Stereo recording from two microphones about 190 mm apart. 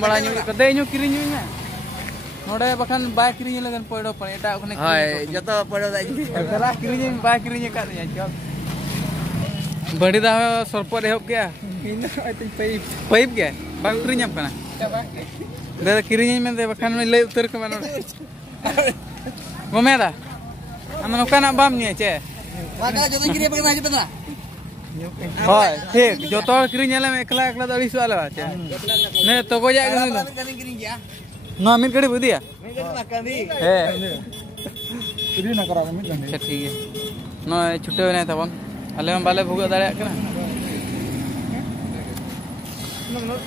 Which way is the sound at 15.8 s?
10° right (ahead or behind).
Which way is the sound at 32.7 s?
30° left (ahead or behind).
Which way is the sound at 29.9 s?
15° left (ahead or behind).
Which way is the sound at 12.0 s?
45° right (ahead or behind).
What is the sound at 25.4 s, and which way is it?
Speech, 20° right (ahead or behind).